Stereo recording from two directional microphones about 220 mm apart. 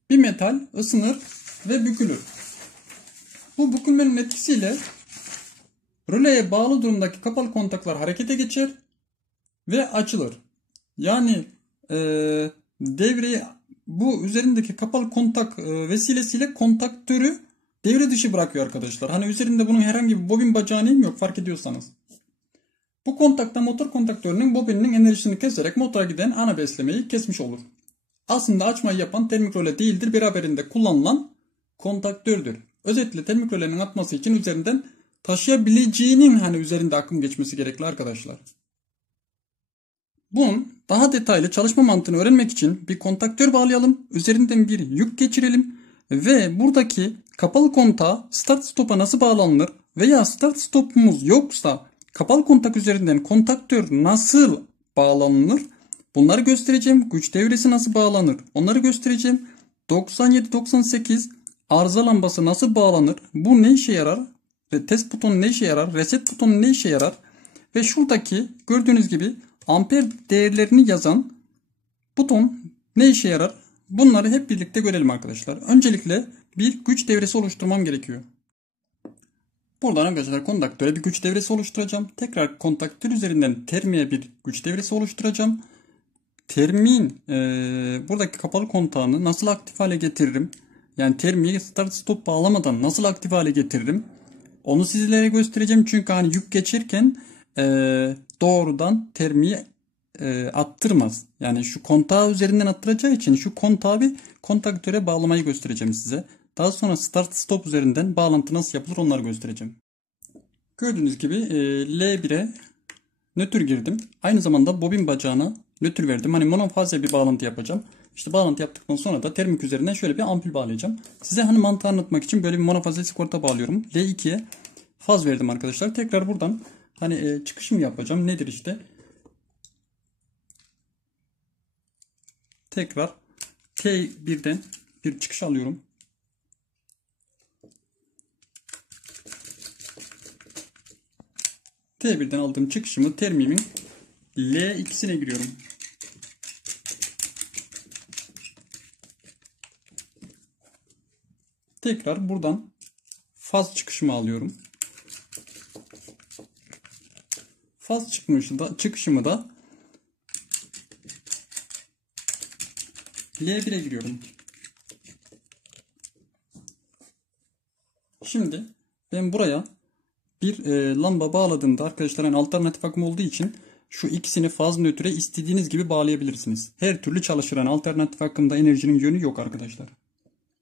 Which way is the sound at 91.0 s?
40° left (ahead or behind).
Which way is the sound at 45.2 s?
45° left (ahead or behind).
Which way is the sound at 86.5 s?
45° left (ahead or behind).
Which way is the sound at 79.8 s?
35° left (ahead or behind).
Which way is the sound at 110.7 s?
35° left (ahead or behind).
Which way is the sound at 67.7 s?
45° left (ahead or behind).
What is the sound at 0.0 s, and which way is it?
Speech, 35° left (ahead or behind).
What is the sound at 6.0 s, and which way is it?
Speech, 35° left (ahead or behind).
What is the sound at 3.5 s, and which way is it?
Speech, 40° left (ahead or behind).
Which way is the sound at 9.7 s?
30° left (ahead or behind).